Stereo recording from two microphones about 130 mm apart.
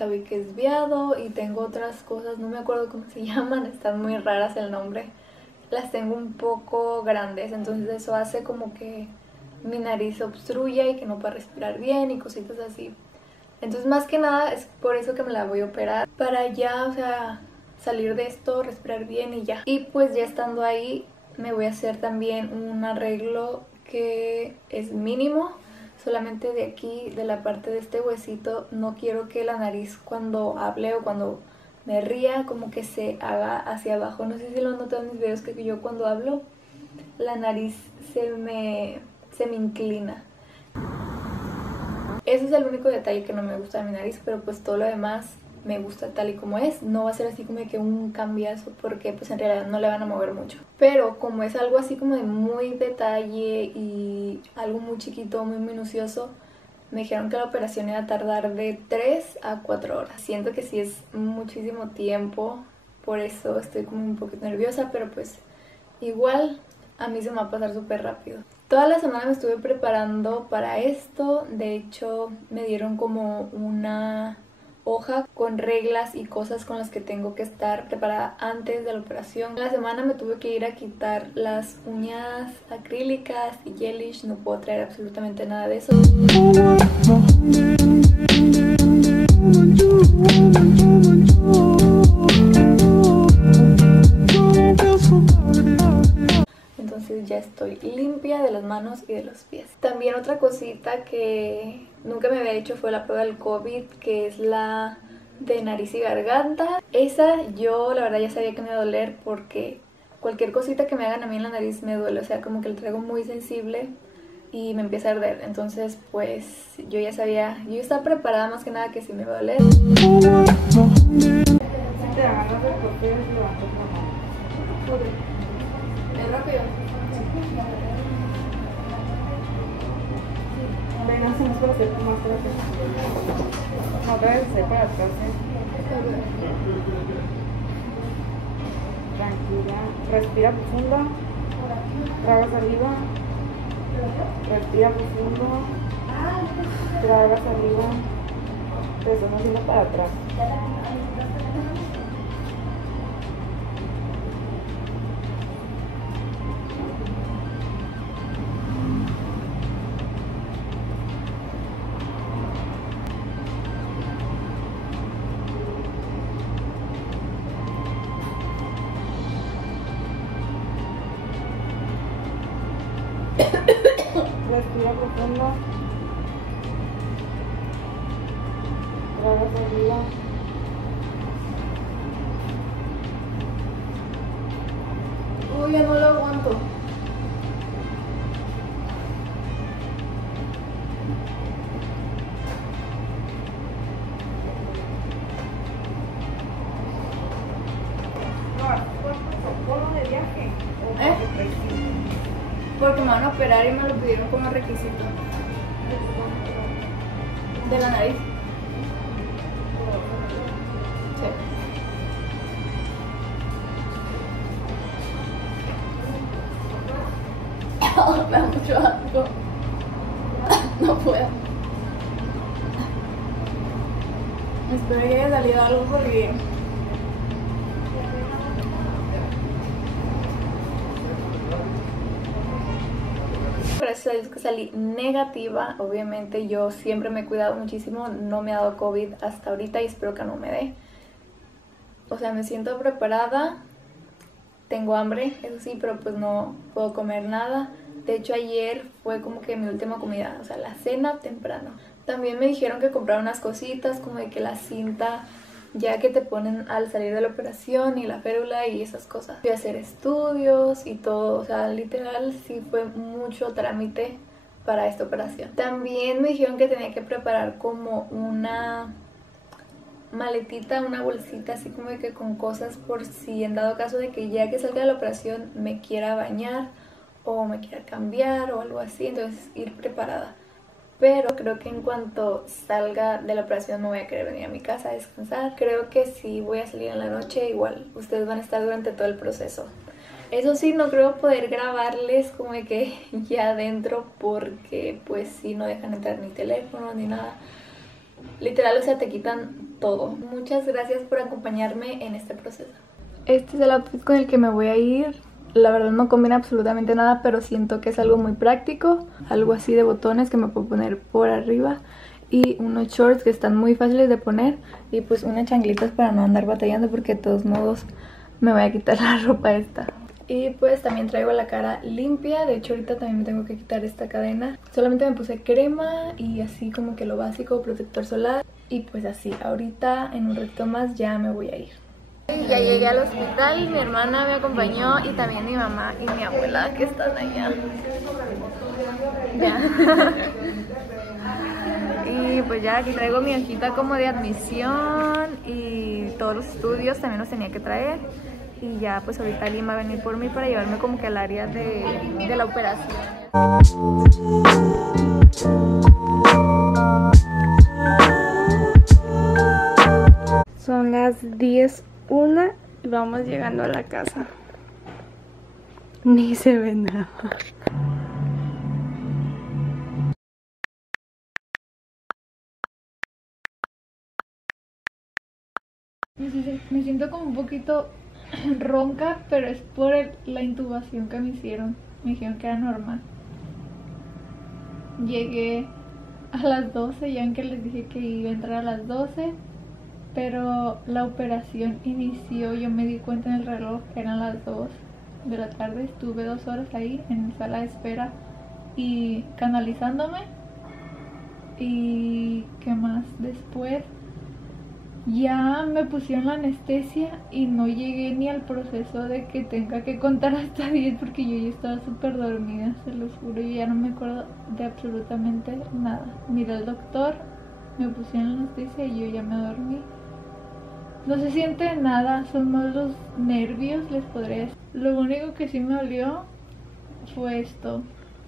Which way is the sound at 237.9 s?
Centre (ahead or behind).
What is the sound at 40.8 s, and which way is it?
Vehicle, 25° left (ahead or behind).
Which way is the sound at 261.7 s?
Centre (ahead or behind).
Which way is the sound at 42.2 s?
Centre (ahead or behind).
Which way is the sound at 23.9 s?
Centre (ahead or behind).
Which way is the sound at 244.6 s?
Centre (ahead or behind).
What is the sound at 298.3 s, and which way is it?
A woman's voice, centre (ahead or behind).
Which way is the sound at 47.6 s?
Centre (ahead or behind).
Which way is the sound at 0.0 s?
Centre (ahead or behind).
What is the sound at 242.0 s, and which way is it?
A woman's voice, centre (ahead or behind).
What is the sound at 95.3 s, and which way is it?
A woman's voice, centre (ahead or behind).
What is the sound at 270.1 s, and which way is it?
A woman's voice, centre (ahead or behind).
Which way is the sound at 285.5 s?
Centre (ahead or behind).